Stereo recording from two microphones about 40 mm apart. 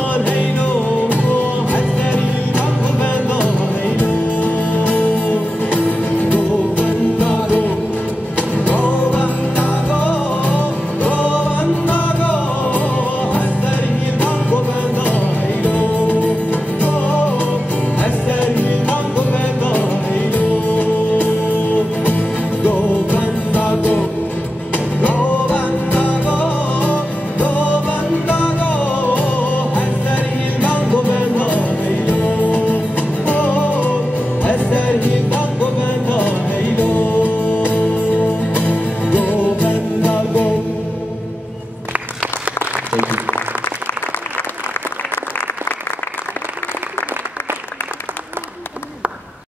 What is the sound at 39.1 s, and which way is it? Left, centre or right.
Music, left.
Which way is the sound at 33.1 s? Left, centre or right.
Left.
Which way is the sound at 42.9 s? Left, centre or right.
Right.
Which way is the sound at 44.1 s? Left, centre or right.
Left.